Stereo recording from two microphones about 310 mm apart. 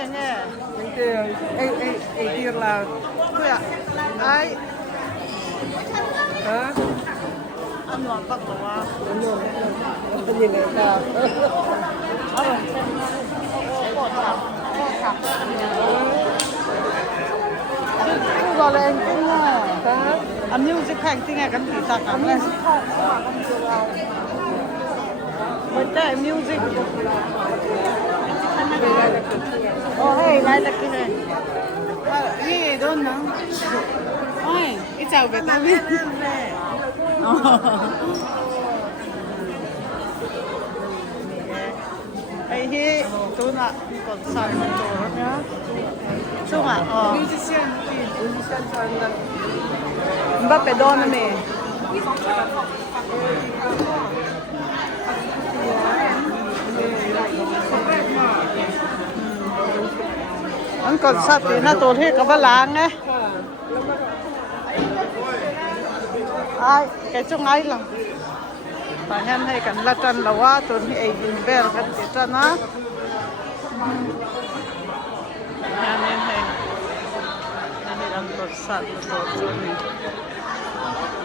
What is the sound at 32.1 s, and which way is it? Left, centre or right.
Chatter, centre.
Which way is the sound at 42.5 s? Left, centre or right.
Centre.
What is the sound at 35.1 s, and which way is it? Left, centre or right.
A woman's voice, left.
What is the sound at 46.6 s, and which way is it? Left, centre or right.
Speech, centre.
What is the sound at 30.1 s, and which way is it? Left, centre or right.
Speech, centre.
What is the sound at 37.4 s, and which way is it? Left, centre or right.
A woman's voice, left.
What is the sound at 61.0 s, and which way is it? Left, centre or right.
Speech, centre.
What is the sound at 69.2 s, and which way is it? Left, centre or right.
Speech, centre.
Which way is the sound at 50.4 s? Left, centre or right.
Centre.